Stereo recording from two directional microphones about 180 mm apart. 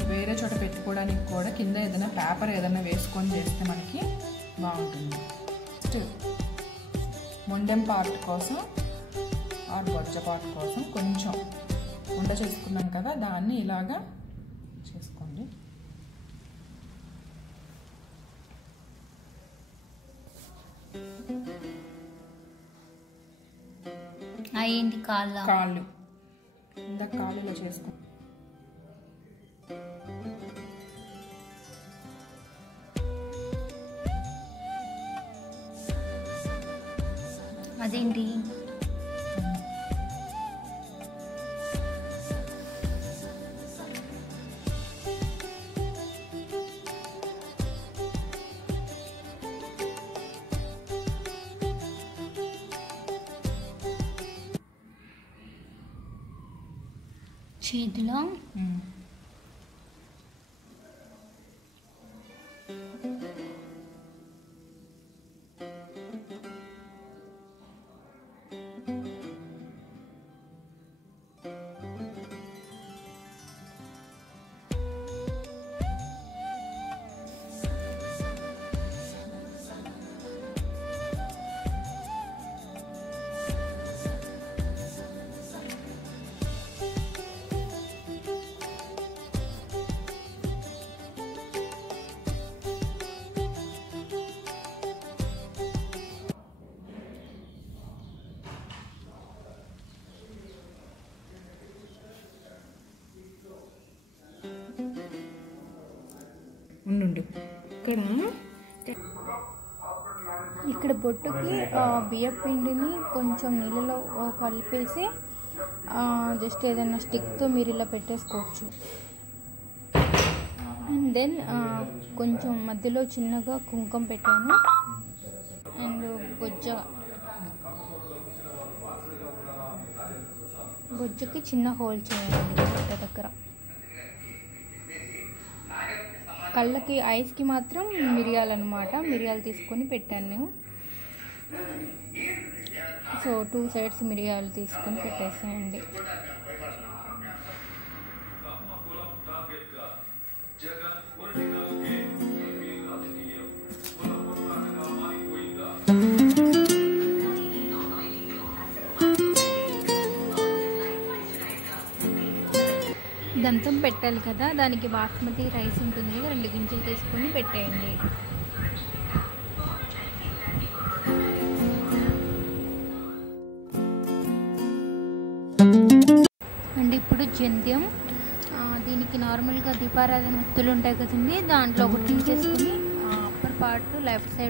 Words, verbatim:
వేరే చోట పెట్టుకోవడానికి కూడా కింద ఏదైనా పేపర్ ఏదైనా వేసుకొని చేస్తే మనకి బాగుంటుంది. నెక్స్ట్ మొండెం పార్ట్ కోసం ఆ బొజ్జ పార్ట్ కోసం కొంచెం ఉండ చేసుకున్నాం కదా, దాన్ని ఇలాగా చేసుకోండి. అయ్యింది కాళ్ళు కాళ్ళు ఇందా కాళ్ళు ఇలా చేసుకోండి. అదేంటి చేతిలో ఉండు. ఇక్కడ ఇక్కడ బొట్టుకి బియ్యం పిండిని కొంచెం నీళ్ళలో కలిపేసి జస్ట్ ఏదైనా స్టిక్తో మీరు ఇలా పెట్టేసుకోవచ్చు. అండ్ దెన్ కొంచెం మధ్యలో చిన్నగా కుంకుమ పెట్టాను అండ్ బొజ్జ బొజ్జకి చిన్న హోల్ చేయాలి బొట్ట దగ్గర. కళ్ళకి ఐస్కి మాత్రం మిరియాలన్నమాట, మిరియాలు తీసుకొని పెట్టాను నేను. సో టూ సైడ్స్ మిరియాలు తీసుకొని పెట్టేసాయండి. దంతం పెట్టాలి కదా, దానికి బాస్మతి రైస్ ఉంటుంది కదా, రెండు గింజలు తీసుకొని పెట్టేయండి. అండ్ ఇప్పుడు జంధ్యం, దీనికి నార్మల్గా దీపారాధన వస్తువులు ఉంటాయి కదండి, దాంట్లో ఒకటి తీసేసుకుని అప్పర్ పార్ట్ లెఫ్ట్ సైడ్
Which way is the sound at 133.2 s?
20° right (ahead or behind).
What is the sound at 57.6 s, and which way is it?
A woman's voice, 20° right (ahead or behind).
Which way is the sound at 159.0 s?
Centre (ahead or behind).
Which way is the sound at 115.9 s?
15° right (ahead or behind).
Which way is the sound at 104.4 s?
Centre (ahead or behind).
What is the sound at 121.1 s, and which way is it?
A woman's voice, 20° right (ahead or behind).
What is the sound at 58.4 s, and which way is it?
A woman's voice, centre (ahead or behind).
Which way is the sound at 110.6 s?
20° right (ahead or behind).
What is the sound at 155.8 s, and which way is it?
Music, centre (ahead or behind).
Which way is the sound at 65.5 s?
Centre (ahead or behind).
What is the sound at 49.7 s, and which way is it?
Music, centre (ahead or behind).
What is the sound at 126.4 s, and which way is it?
A woman's voice, 25° right (ahead or behind).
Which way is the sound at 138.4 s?
25° right (ahead or behind).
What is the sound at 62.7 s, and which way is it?
Music, centre (ahead or behind).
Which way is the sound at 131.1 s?
20° right (ahead or behind).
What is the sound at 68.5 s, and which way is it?
Music, centre (ahead or behind).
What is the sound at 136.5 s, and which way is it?
A woman's voice, 25° right (ahead or behind).